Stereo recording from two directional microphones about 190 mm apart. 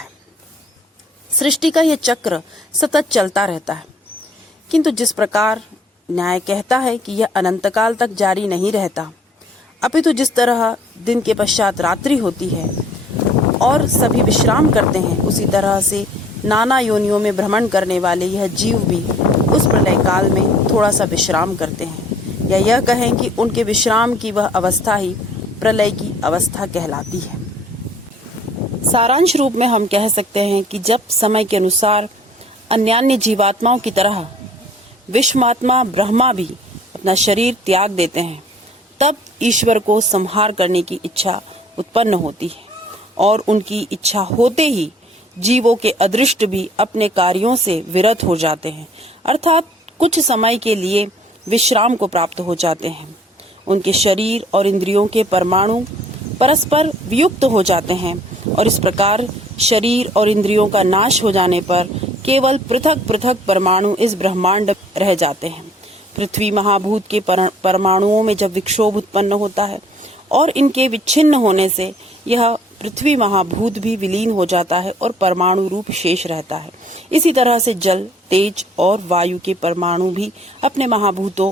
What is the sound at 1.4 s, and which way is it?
Speech, centre (ahead or behind).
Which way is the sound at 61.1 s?
35° right (ahead or behind).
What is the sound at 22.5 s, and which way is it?
Speech, centre (ahead or behind).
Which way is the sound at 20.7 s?
Centre (ahead or behind).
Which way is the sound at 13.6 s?
Centre (ahead or behind).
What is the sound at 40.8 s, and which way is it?
A man's voice, 30° right (ahead or behind).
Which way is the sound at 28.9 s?
30° right (ahead or behind).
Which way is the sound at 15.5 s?
5° right (ahead or behind).